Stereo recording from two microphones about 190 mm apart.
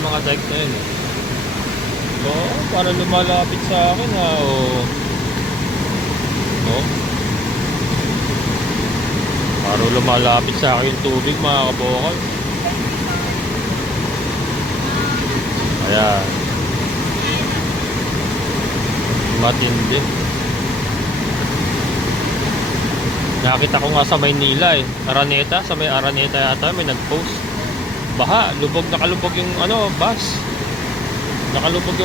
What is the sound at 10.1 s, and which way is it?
Speech, 15° right (ahead or behind).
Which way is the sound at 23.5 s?
20° right (ahead or behind).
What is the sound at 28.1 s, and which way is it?
Speech, 25° right (ahead or behind).